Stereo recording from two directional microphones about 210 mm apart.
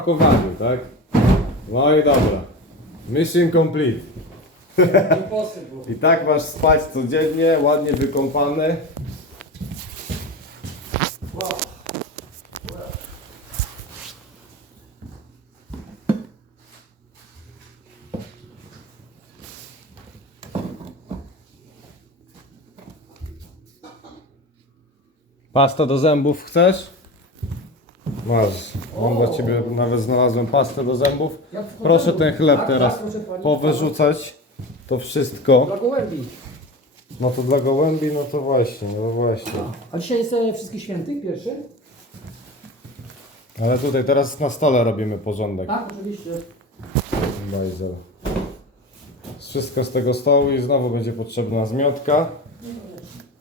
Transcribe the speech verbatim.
pakowaniu, tak? No i dobra. Mission complete. I tak masz spać codziennie, ładnie wykąpany. Pasta do zębów chcesz? Masz. Mam dla ciebie, nawet znalazłem pastę do zębów. Proszę ten chleb teraz powyrzucać. To wszystko. Dla gołębi. No to dla gołębi, no to właśnie, no właśnie. A dzisiaj jest wszystkich świętych pierwszy? Ale tutaj teraz na stole robimy porządek. Tak, oczywiście. Bajzel. Wszystko z tego stołu i znowu będzie potrzebna zmiotka.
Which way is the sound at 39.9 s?
30° left (ahead or behind).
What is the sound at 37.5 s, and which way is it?
Speech, 40° left (ahead or behind).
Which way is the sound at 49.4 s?
55° left (ahead or behind).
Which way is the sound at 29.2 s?
60° left (ahead or behind).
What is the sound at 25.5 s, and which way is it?
Speech, 25° left (ahead or behind).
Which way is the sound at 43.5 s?
45° left (ahead or behind).